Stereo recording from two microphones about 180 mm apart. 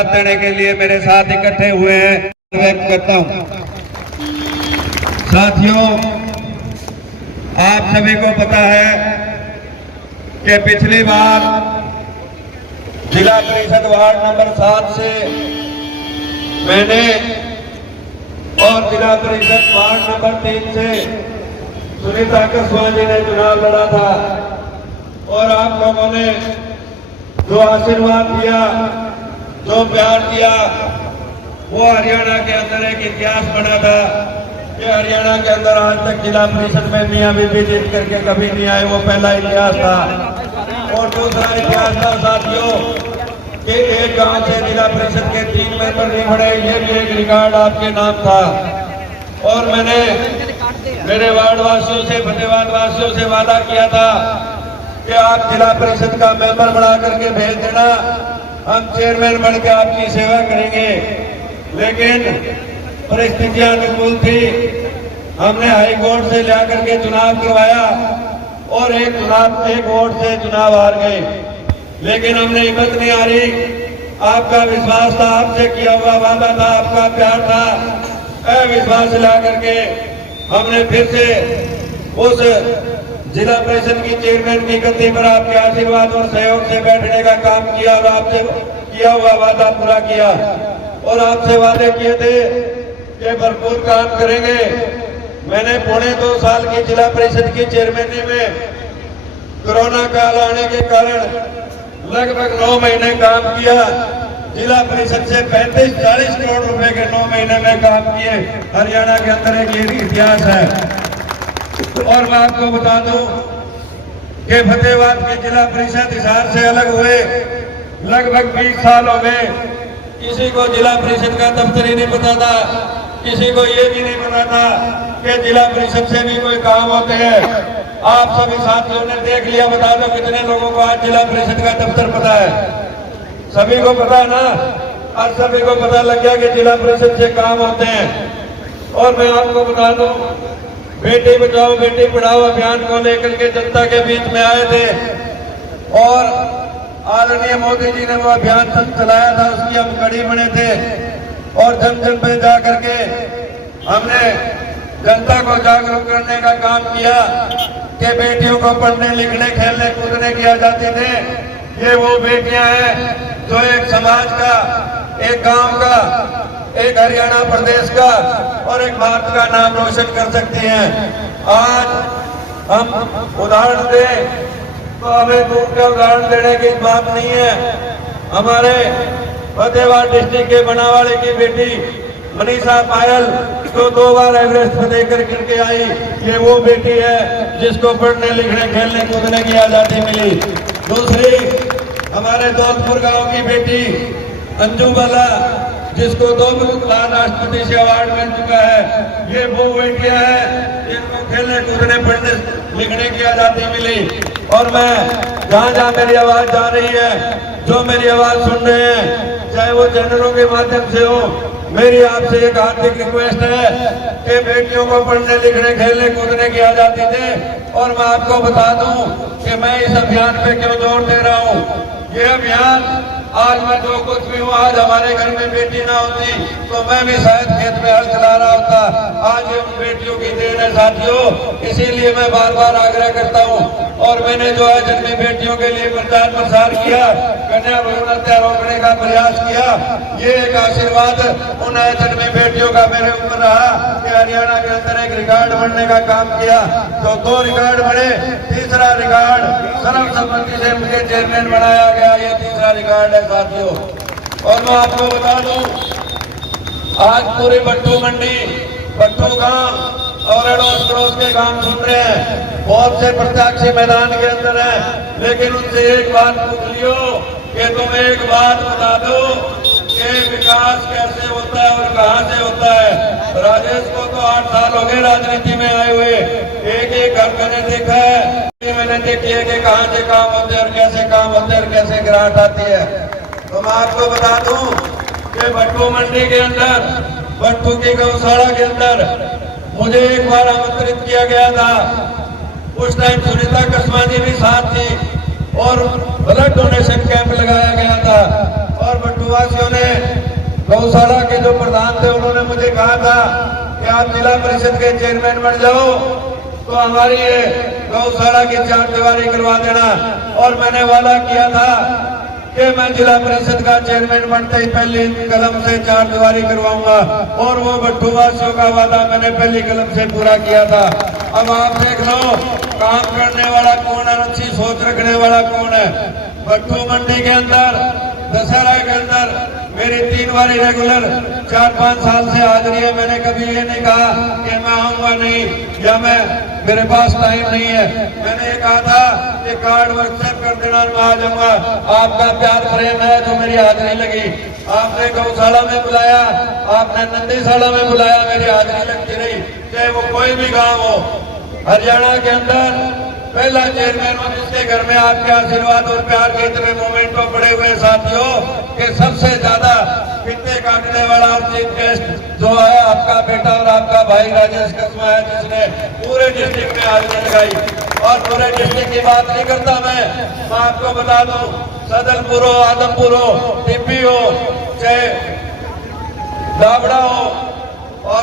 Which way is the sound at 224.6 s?
25° right (ahead or behind).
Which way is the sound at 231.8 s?
60° right (ahead or behind).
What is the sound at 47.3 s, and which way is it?
Mantra, 5° left (ahead or behind).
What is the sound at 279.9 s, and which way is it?
Chant, 30° right (ahead or behind).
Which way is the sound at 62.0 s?
40° right (ahead or behind).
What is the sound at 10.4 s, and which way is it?
A man's voice, 55° right (ahead or behind).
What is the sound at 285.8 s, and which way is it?
A man's voice, 25° right (ahead or behind).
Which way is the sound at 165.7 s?
20° right (ahead or behind).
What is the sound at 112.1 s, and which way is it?
A man's voice, 60° left (ahead or behind).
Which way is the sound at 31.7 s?
65° left (ahead or behind).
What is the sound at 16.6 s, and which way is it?
Music, centre (ahead or behind).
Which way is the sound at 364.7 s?
35° right (ahead or behind).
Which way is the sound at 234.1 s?
35° right (ahead or behind).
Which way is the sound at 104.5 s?
30° left (ahead or behind).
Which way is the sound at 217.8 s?
30° right (ahead or behind).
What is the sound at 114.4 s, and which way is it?
A man's voice, 65° left (ahead or behind).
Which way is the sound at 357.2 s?
30° right (ahead or behind).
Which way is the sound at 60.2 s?
45° right (ahead or behind).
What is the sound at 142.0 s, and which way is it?
A man's voice, 10° right (ahead or behind).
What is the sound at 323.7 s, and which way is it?
Speech, 30° right (ahead or behind).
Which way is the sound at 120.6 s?
30° right (ahead or behind).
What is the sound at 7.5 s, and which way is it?
A man's voice, 60° right (ahead or behind).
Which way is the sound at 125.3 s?
40° right (ahead or behind).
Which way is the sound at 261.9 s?
25° right (ahead or behind).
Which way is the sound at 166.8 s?
25° right (ahead or behind).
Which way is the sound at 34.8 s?
30° left (ahead or behind).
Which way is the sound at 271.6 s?
35° right (ahead or behind).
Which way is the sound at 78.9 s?
40° right (ahead or behind).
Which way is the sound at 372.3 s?
35° right (ahead or behind).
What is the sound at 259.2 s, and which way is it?
A man's voice, 20° right (ahead or behind).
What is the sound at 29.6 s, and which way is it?
A man's voice, 25° left (ahead or behind).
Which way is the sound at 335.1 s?
30° right (ahead or behind).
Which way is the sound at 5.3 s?
65° right (ahead or behind).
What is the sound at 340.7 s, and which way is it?
A man's voice, 35° right (ahead or behind).